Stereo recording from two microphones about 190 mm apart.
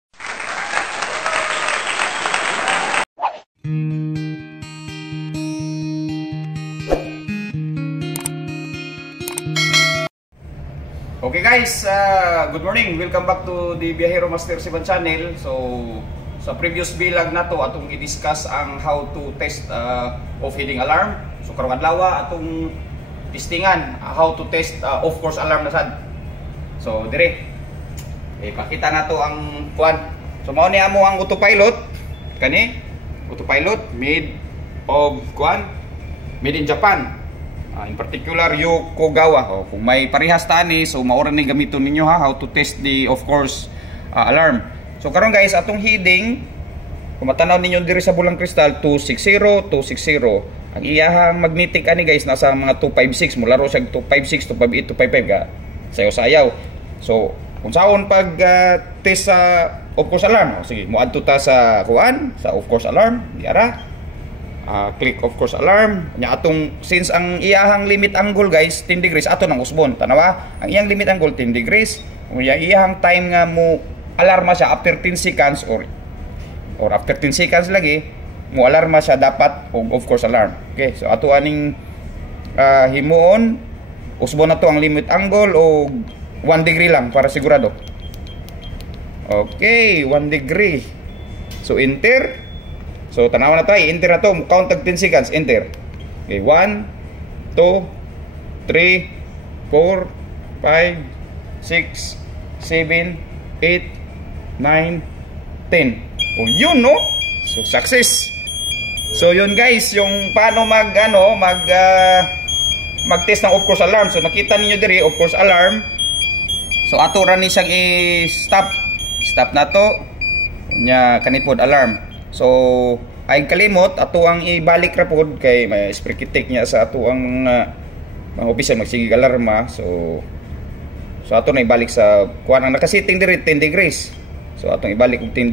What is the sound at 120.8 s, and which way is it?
Speech, 80° right.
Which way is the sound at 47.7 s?
60° right (ahead or behind).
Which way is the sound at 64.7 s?
80° right.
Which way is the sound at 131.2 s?
70° right (ahead or behind).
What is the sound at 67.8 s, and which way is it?
A man's voice, 80° right.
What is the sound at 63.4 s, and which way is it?
A man's voice, 70° right (ahead or behind).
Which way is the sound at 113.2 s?
45° right (ahead or behind).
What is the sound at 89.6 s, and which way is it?
Speech, 80° right.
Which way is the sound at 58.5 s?
70° right (ahead or behind).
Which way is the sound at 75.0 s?
70° right (ahead or behind).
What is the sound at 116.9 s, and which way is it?
Speech, 60° right (ahead or behind).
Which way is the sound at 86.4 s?
85° right.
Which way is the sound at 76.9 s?
75° right (ahead or behind).